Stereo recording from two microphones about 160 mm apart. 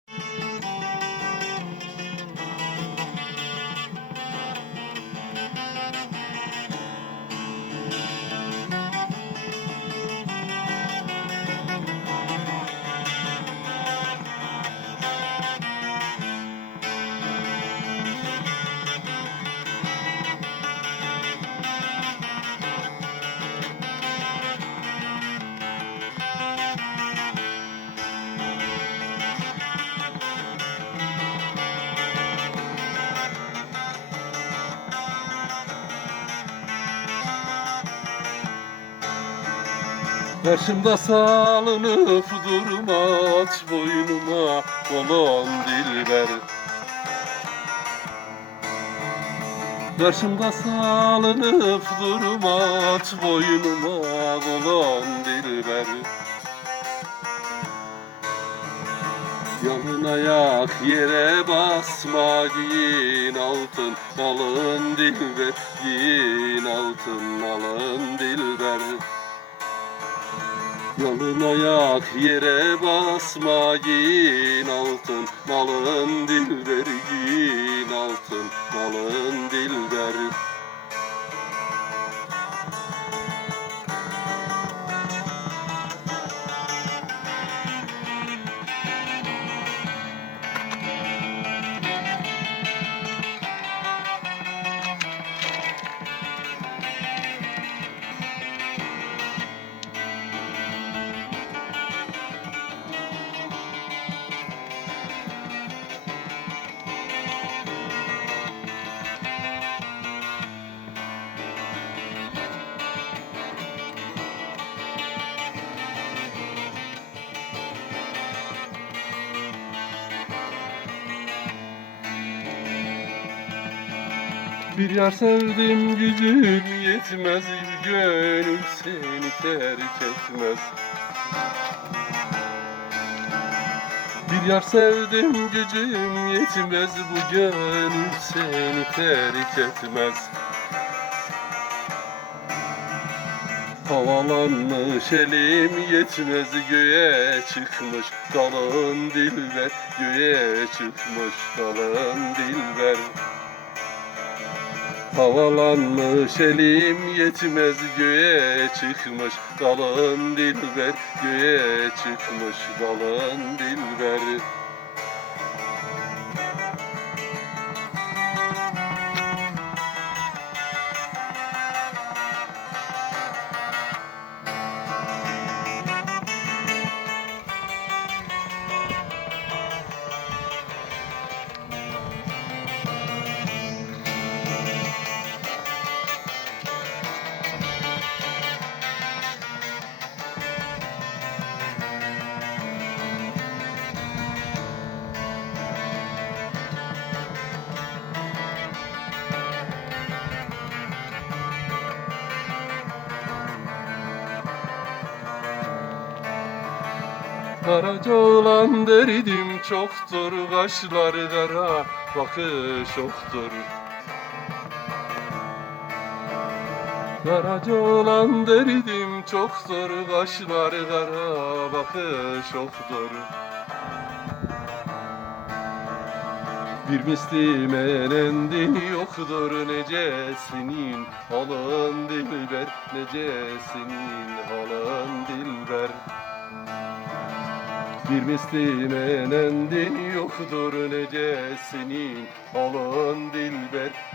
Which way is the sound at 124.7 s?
70° right (ahead or behind).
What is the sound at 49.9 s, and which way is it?
Music, 15° right (ahead or behind).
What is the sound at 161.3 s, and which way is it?
Music, 15° right (ahead or behind).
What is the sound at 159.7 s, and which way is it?
Music, 15° right (ahead or behind).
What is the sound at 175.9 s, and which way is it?
Music, 10° left (ahead or behind).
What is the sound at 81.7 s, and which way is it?
Music, 35° right (ahead or behind).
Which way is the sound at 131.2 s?
30° right (ahead or behind).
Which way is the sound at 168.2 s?
30° right (ahead or behind).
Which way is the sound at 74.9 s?
35° right (ahead or behind).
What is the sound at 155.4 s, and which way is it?
Music, 25° right (ahead or behind).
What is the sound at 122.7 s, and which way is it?
Music, 70° right (ahead or behind).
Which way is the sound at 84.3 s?
30° right (ahead or behind).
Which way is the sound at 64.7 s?
30° right (ahead or behind).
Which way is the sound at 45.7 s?
5° right (ahead or behind).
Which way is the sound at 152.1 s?
35° right (ahead or behind).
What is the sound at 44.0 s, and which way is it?
Music, 25° right (ahead or behind).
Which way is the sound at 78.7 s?
35° right (ahead or behind).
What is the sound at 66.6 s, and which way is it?
Music, 10° right (ahead or behind).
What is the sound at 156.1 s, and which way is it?
Music, 20° right (ahead or behind).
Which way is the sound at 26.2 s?
55° right (ahead or behind).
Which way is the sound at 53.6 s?
35° right (ahead or behind).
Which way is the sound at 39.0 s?
45° right (ahead or behind).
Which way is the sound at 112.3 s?
60° right (ahead or behind).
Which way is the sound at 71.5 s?
15° right (ahead or behind).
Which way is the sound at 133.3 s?
30° right (ahead or behind).